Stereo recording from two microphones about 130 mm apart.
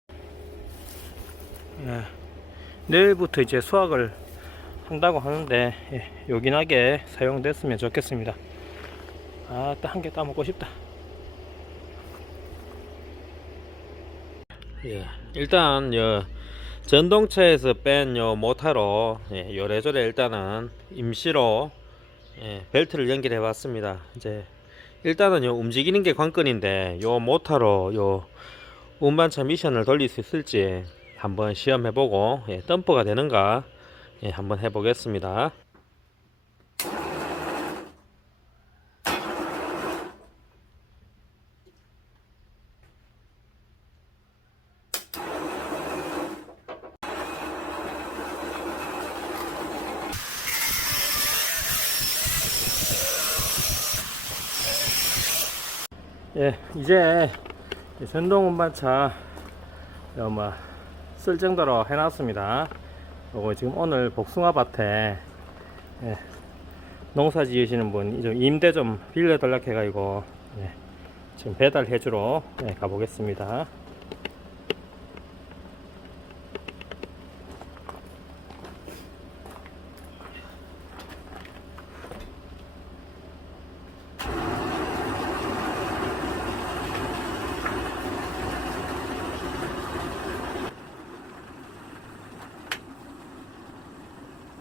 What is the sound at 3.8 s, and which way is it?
Speech, centre (ahead or behind).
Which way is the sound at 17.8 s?
Centre (ahead or behind).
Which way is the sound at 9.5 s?
10° left (ahead or behind).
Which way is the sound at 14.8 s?
10° right (ahead or behind).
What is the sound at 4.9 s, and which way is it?
Speech, 15° right (ahead or behind).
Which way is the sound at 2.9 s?
20° right (ahead or behind).